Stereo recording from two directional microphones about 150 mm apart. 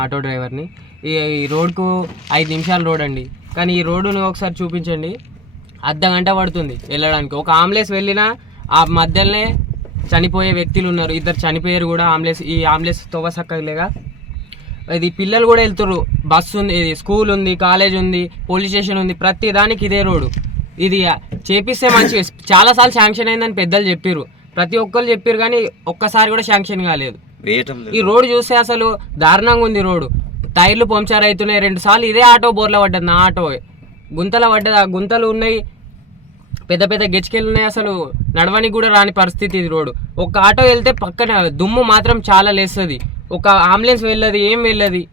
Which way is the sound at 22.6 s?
40° right (ahead or behind).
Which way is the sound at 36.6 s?
35° right (ahead or behind).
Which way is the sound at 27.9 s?
35° right (ahead or behind).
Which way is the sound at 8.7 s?
40° right (ahead or behind).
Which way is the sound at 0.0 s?
30° right (ahead or behind).